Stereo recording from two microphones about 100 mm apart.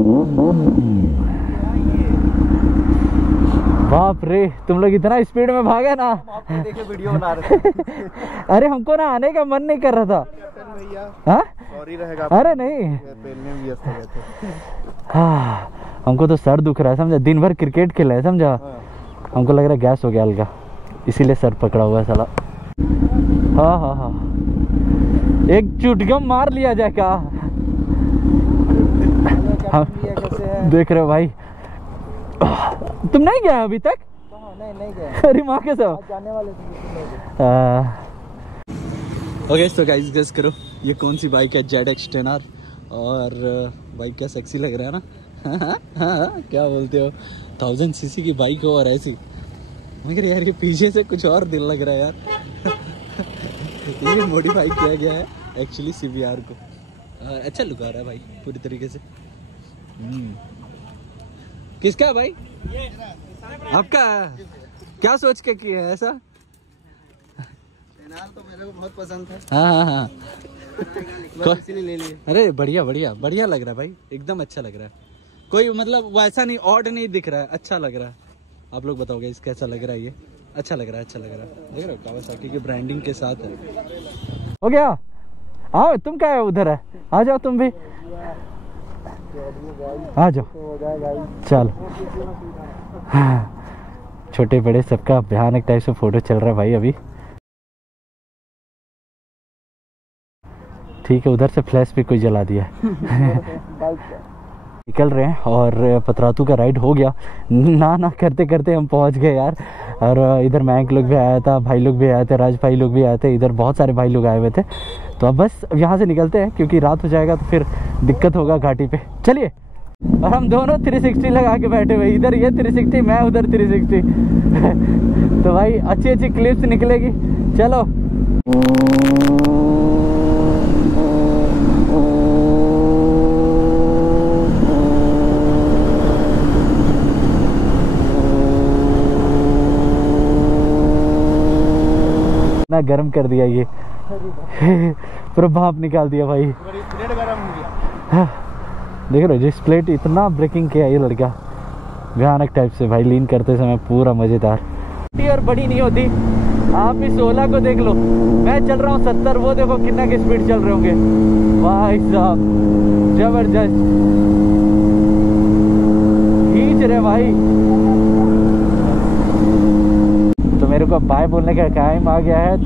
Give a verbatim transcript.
बाप रे, तुम लोग इतना स्पीड में भागे ना, आपको देखे वीडियो बना रहे थे। अरे हमको ना आने का मन नहीं कर रहा था। हाँ? सॉरी रहेगा। अरे नहीं, हाँ, हमको तो सर दुख रहा है समझा, दिन भर क्रिकेट खेला है समझा। हमको लग रहा है गैस हो गया हल्का, इसीलिए सर पकड़ा हुआ है साला। हाँ हाँ हाँ, एक चुटगम मार लिया जाए क्या? हाँ, देख रहे हो भाई, तुम नहीं गया अभी तक? नहीं नहीं गया। अरे माँ के साथ जाने वाले थे। ओके तो गाइस गेस करो ये कौन सी बाइक है? Z x ten are. और बाइक क्या सेक्सी लग रहा है ना। हाँ, क्या बोलते हो, थाउजेंड सीसी की बाइक हो और ऐसी, मगर यार ये पीछे से कुछ और दिल लग रहा है यार। ये मॉडिफाई किया गया है एक्चुअली सी बी आर को। आ, अच्छा लुक आ रहा है भाई पूरी तरीके से। किसका है भाई? आपका? क्या सोच के किए है ऐसा? तो मेरे को बहुत पसंद था। हाँ हाँ हाँ, इसीलिए ले लिए। अरे बढ़िया बढ़िया बढ़िया लग रहा है भाई, एकदम अच्छा लग रहा है। कोई मतलब वैसा नहीं, ऑड नहीं दिख रहा है, अच्छा लग रहा है। आप लोग बताओगे इस कैसा लग रहा है? ये अच्छा लग रहा है, अच्छा लग रहा है। देख रहे हो कावासाकी की ब्रांडिंग के साथ है। हो गया, आओ तुम क्या है उधर है, आ जाओ तुम भी, आ जाओ। चल छोटे बड़े सबका भयानक टाइप से फोटो चल रहा है भाई अभी। ठीक है, उधर से फ्लैश भी कोई जला दिया। निकल रहे हैं और पतरातू का राइड हो गया। ना ना करते करते हम पहुंच गए यार। और इधर मयंक लोग भी आया था, भाई लोग भी आए थे, राज भाई लोग भी आए थे, इधर बहुत सारे भाई लोग आए हुए थे। तो अब बस अब यहाँ से निकलते हैं क्योंकि रात हो जाएगा तो फिर दिक्कत होगा घाटी पे। चलिए। और हम दोनों थ्री सिक्सटी लगा के बैठे हुए, इधर ये थ्री सिक्सटी, मैं उधर थ्री सिक्सटी। तो भाई अच्छी अच्छी क्लिप्स निकलेगी। चलो ना, गर्म कर दिया ये पूरा भाप निकाल दिया भाई। गरम हो गया। देख रहे हो जिस प्लेट इतना ब्रेकिंग किया ये लड़का भयानक टाइप से भाई, लीन करते समय पूरा मजेदार। और बड़ी नहीं होती, आप भी सोलह को देख लो, मैं चल रहा हूँ सत्तर, वो देखो कितना की स्पीड चल रहे होंगे भाई साहब, जबरदस्त खींच रहे भाई। तो मेरे को बाय बोलने का टाइम आ गया है।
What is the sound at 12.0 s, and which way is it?
A woman's voice, 15° right (ahead or behind).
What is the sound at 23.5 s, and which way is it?
Speech, 20° right (ahead or behind).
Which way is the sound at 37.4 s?
20° right (ahead or behind).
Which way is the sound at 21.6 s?
20° right (ahead or behind).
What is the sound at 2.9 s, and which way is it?
Vehicle, 10° right (ahead or behind).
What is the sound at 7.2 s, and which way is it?
A woman's voice, 15° right (ahead or behind).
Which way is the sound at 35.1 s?
25° right (ahead or behind).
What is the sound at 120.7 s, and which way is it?
Speech, 15° right (ahead or behind).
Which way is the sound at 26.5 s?
15° right (ahead or behind).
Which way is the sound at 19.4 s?
20° right (ahead or behind).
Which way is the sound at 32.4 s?
20° right (ahead or behind).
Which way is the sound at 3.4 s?
30° right (ahead or behind).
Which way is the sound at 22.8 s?
25° right (ahead or behind).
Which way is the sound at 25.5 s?
15° right (ahead or behind).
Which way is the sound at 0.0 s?
20° right (ahead or behind).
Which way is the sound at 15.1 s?
15° right (ahead or behind).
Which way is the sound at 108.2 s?
20° right (ahead or behind).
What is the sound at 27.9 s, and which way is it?
Vehicle, 25° right (ahead or behind).